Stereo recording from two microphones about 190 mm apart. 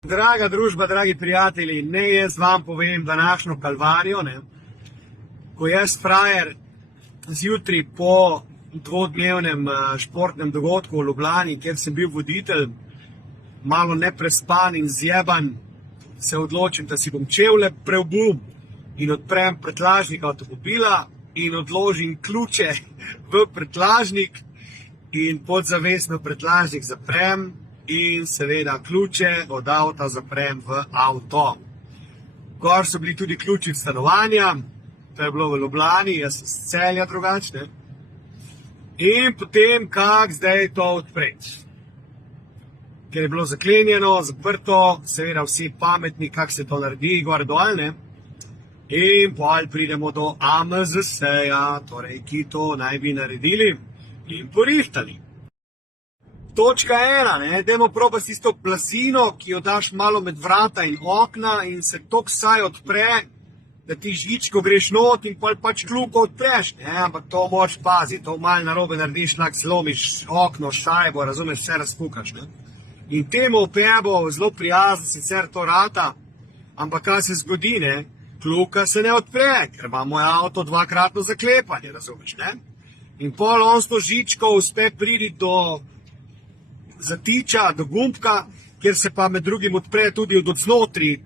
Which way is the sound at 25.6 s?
10° right (ahead or behind).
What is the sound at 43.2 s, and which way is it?
A man's voice, 15° right (ahead or behind).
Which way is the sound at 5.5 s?
15° right (ahead or behind).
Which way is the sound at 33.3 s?
15° right (ahead or behind).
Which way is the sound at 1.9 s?
15° right (ahead or behind).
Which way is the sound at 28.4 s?
10° right (ahead or behind).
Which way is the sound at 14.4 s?
15° right (ahead or behind).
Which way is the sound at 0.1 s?
10° right (ahead or behind).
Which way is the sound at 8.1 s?
15° right (ahead or behind).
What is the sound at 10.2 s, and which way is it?
Speech, 20° right (ahead or behind).